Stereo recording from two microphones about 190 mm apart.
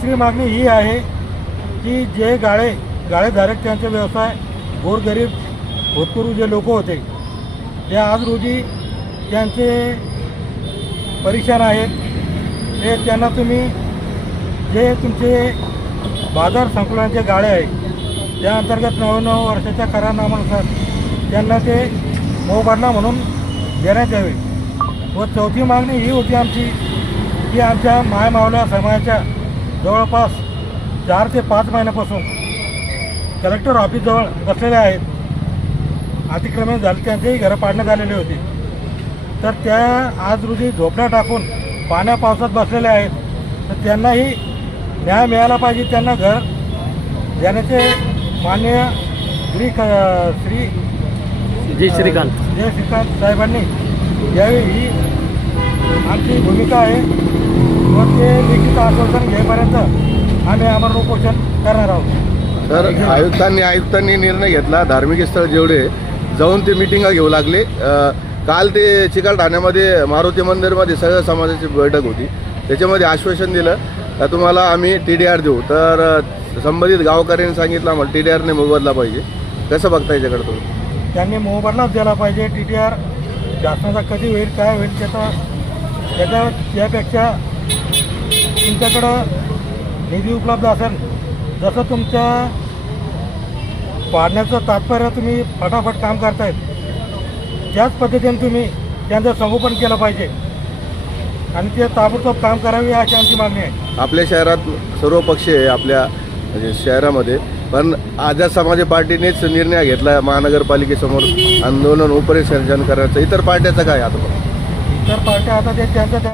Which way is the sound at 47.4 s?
15° left (ahead or behind).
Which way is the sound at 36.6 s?
15° left (ahead or behind).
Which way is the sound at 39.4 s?
15° left (ahead or behind).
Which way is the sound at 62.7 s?
20° left (ahead or behind).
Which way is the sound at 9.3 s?
15° left (ahead or behind).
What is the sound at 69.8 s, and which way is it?
Speech, 20° left (ahead or behind).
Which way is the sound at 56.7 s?
15° left (ahead or behind).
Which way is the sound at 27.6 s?
15° left (ahead or behind).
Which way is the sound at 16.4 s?
10° left (ahead or behind).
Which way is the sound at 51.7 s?
15° right (ahead or behind).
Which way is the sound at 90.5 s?
10° left (ahead or behind).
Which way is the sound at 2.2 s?
15° left (ahead or behind).